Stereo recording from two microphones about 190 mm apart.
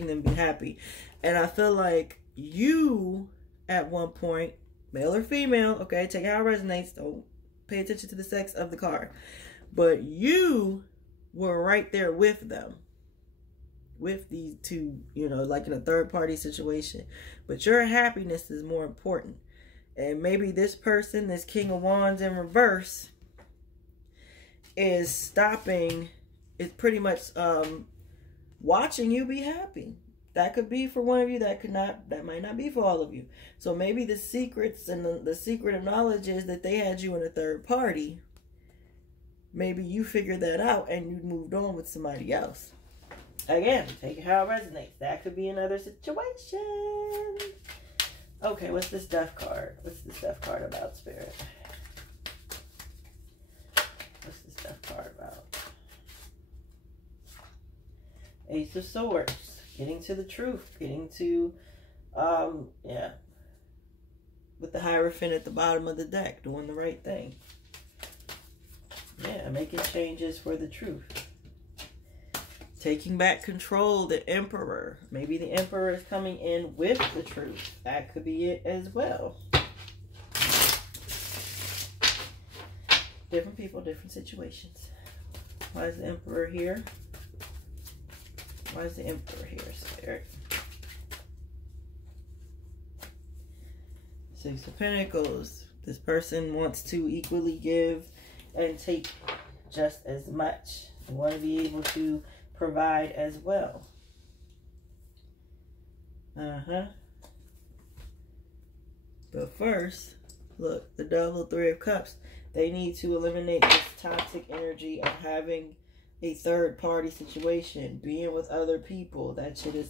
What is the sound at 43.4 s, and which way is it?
Speech, 55° left (ahead or behind).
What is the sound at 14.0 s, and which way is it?
Speech, 55° left (ahead or behind).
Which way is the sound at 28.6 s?
60° left (ahead or behind).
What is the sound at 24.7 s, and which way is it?
Speech, 60° left (ahead or behind).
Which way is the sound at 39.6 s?
60° left (ahead or behind).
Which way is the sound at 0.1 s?
60° left (ahead or behind).